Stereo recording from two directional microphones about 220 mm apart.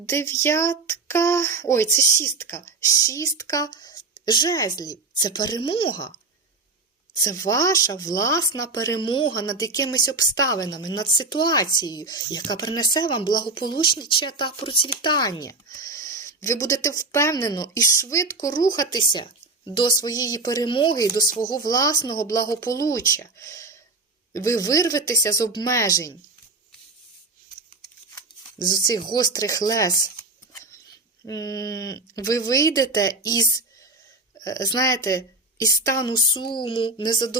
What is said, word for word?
дев'ятка, ой, це шістка, шістка жезлів. Це перемога. Це ваша власна перемога над якимись обставинами, над ситуацією, яка принесе вам благополучний етап процвітання. Ви будете впевнено і швидко рухатися до своєї перемоги і до свого власного благополуччя. Ви вирветеся з обмежень, з цих гострих лез. Ви вийдете із, знаєте, із стану суму, незадоволення.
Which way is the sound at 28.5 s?
20° left (ahead or behind).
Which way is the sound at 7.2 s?
15° left (ahead or behind).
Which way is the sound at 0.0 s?
10° left (ahead or behind).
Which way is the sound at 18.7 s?
20° left (ahead or behind).